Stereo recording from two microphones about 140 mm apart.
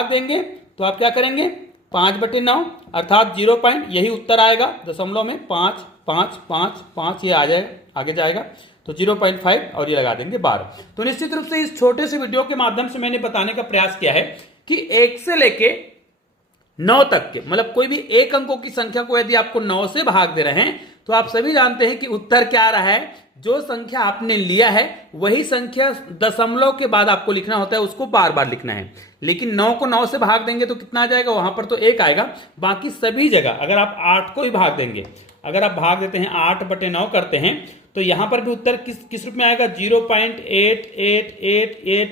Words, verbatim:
देंगे तो आप क्या करेंगे, पाँच बटे नौ अर्थात जीरो पॉइंट, यही उत्तर आएगा दशमलव में, पाँच पाँच पाँच पाँच ये आ जाएगा, आगे जाएगा तो जीरो पॉइंट फाइव और ये लगा देंगे बारह। तो निश्चित रूप से इस छोटे से वीडियो के माध्यम से मैंने बताने का प्रयास किया है कि एक से लेके नौ तक के, मतलब कोई भी एक अंकों की संख्या को यदि आपको नौ से भाग दे रहे हैं तो आप सभी जानते हैं कि उत्तर क्या आ रहा है, जो संख्या आपने लिया है वही संख्या दशमलव के बाद आपको लिखना होता है, उसको बार बार लिखना है। लेकिन नौ को नौ से भाग देंगे तो कितना आ जाएगा, वहां पर तो एक आएगा, बाकी सभी जगह अगर आप आठ को ही भाग देंगे, अगर आप भाग देते हैं आठ बटे नौ करते हैं तो यहां पर भी उत्तर किस किस रूप में आएगा, zero point eight eight eight eight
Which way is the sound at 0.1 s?
40° left (ahead or behind).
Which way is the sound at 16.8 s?
30° left (ahead or behind).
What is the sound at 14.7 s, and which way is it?
Speech, 30° left (ahead or behind).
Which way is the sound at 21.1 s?
30° left (ahead or behind).